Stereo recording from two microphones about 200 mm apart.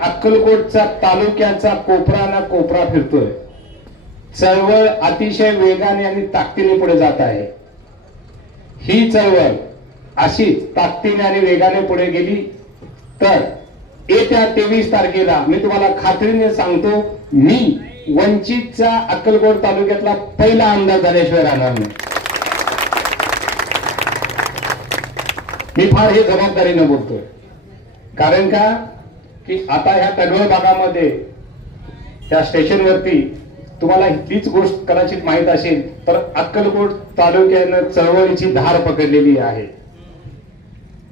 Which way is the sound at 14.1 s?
50° left (ahead or behind).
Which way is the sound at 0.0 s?
50° left (ahead or behind).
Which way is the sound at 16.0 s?
50° left (ahead or behind).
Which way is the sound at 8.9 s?
50° left (ahead or behind).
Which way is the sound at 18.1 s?
50° left (ahead or behind).